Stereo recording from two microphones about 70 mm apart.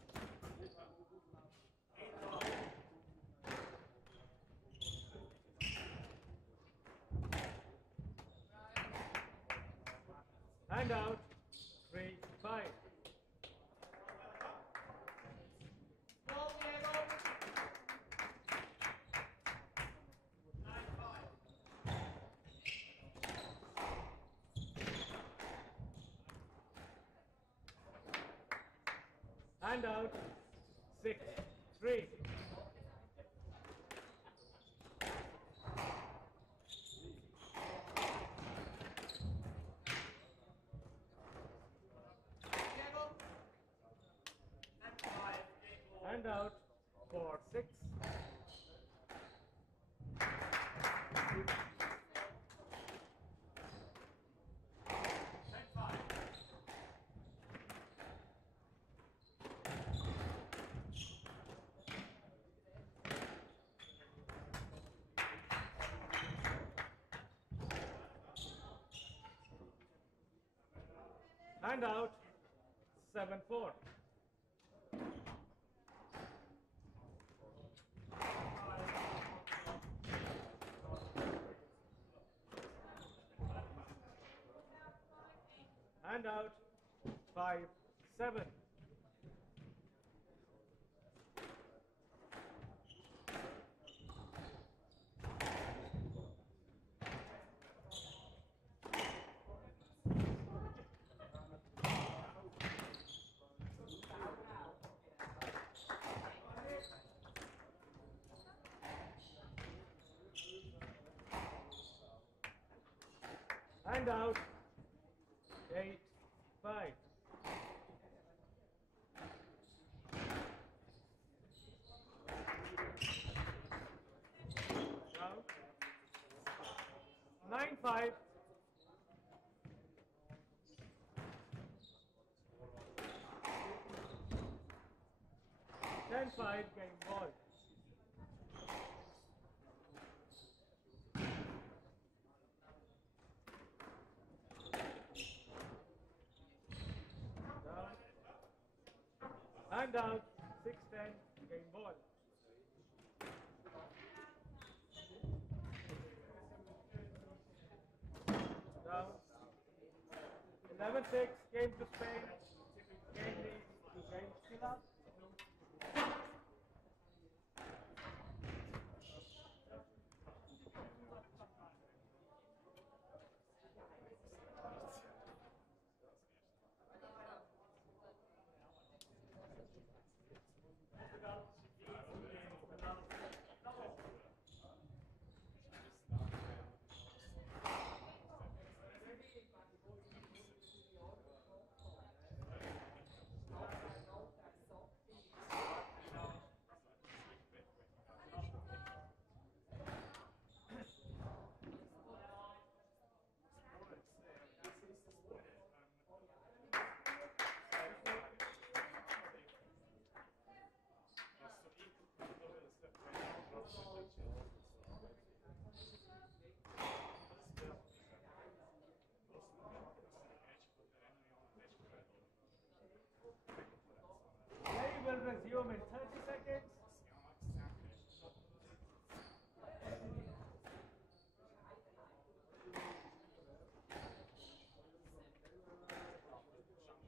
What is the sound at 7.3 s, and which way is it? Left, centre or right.
Door, centre.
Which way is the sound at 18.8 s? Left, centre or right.
Left.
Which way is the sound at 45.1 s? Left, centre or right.
Left.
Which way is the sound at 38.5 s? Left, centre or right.
Centre.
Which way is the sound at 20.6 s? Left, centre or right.
Left.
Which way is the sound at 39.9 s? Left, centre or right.
Centre.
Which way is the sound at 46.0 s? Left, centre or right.
Centre.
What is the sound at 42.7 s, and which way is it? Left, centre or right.
Thump, left.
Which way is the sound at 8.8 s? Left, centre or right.
Centre.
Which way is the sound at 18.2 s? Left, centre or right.
Left.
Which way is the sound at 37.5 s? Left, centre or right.
Centre.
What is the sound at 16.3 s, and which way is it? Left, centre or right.
Clapping, left.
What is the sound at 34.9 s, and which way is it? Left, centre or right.
Thump, centre.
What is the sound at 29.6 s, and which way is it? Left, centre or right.
Speech, centre.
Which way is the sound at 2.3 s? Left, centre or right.
Centre.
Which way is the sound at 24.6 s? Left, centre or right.
Centre.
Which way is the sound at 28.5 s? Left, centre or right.
Centre.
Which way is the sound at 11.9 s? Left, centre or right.
Centre.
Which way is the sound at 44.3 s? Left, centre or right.
Centre.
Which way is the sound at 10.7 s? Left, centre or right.
Centre.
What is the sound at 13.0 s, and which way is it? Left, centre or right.
Tap, right.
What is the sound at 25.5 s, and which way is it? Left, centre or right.
Thump, centre.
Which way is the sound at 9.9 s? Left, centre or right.
Centre.